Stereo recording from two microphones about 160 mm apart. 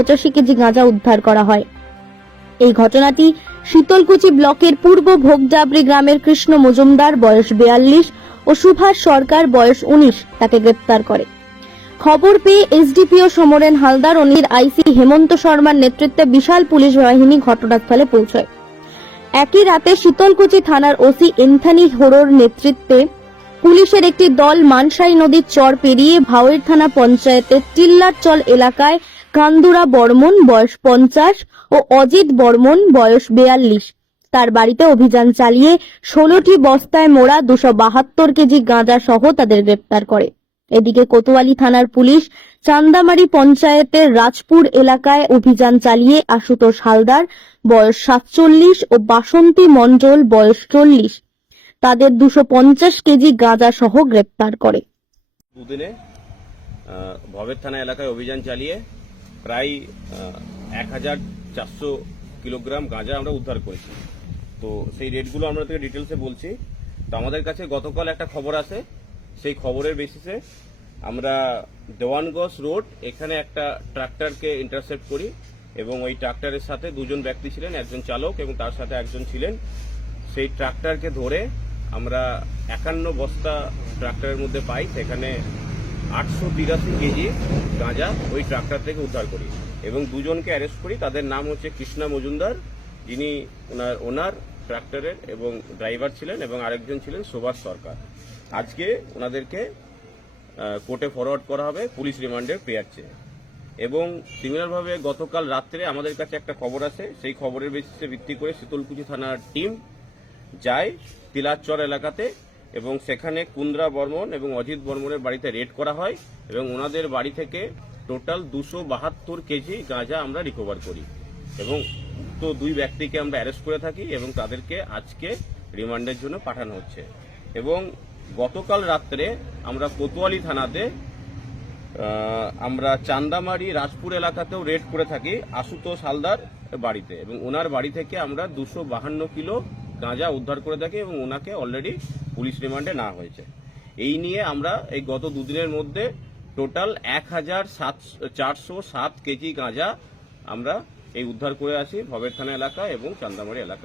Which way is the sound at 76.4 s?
Centre (ahead or behind).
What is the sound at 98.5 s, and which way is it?
Speech, 5° left (ahead or behind).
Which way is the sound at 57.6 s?
Centre (ahead or behind).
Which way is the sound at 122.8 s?
Centre (ahead or behind).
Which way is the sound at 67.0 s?
10° left (ahead or behind).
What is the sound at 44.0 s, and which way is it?
Speech, 10° right (ahead or behind).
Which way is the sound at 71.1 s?
15° left (ahead or behind).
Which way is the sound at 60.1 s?
15° left (ahead or behind).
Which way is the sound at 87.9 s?
Centre (ahead or behind).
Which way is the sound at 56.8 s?
15° left (ahead or behind).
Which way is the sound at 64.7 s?
10° left (ahead or behind).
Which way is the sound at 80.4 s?
10° left (ahead or behind).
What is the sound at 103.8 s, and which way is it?
Speech, centre (ahead or behind).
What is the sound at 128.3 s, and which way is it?
A man's voice, 5° left (ahead or behind).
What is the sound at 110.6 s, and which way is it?
A man's voice, centre (ahead or behind).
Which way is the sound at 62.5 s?
Centre (ahead or behind).